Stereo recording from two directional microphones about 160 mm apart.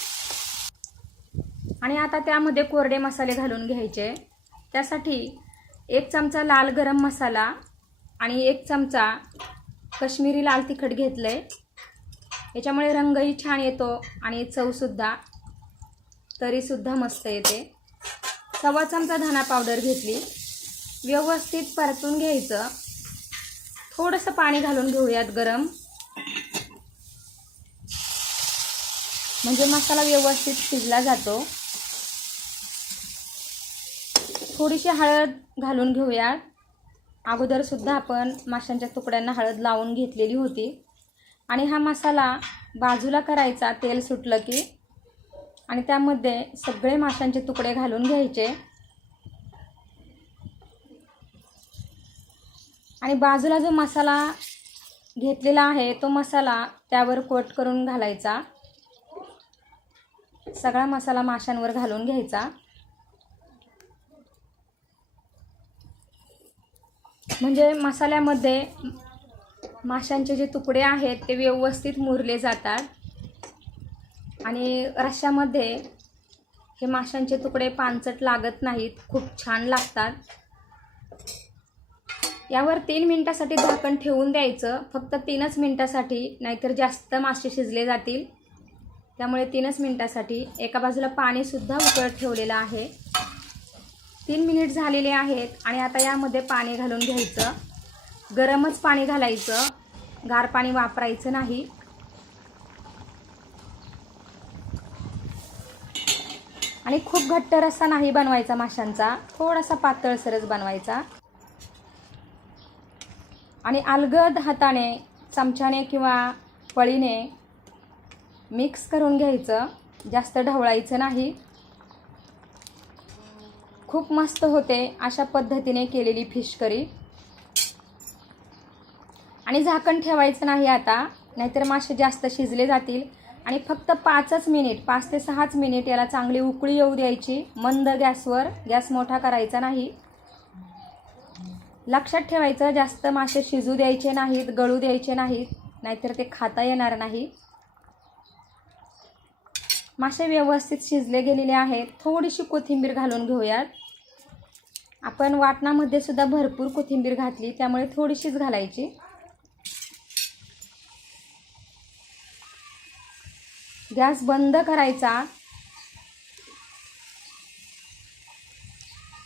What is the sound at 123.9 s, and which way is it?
Speech, 10° left (ahead or behind).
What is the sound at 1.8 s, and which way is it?
A woman's voice, 10° left (ahead or behind).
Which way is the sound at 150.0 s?
10° left (ahead or behind).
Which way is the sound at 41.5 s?
5° left (ahead or behind).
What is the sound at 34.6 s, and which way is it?
A woman's voice, 5° left (ahead or behind).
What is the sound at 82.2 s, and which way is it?
A woman's voice, 10° left (ahead or behind).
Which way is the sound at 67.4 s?
Centre (ahead or behind).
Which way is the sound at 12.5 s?
5° left (ahead or behind).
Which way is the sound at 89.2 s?
10° left (ahead or behind).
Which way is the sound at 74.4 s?
10° left (ahead or behind).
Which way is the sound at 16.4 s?
10° left (ahead or behind).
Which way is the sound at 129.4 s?
10° left (ahead or behind).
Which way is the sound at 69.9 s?
5° left (ahead or behind).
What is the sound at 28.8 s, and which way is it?
Sizzle, 30° right (ahead or behind).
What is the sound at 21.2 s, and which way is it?
Speech, 10° left (ahead or behind).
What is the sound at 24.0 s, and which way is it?
Speech, 10° left (ahead or behind).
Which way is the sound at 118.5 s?
10° left (ahead or behind).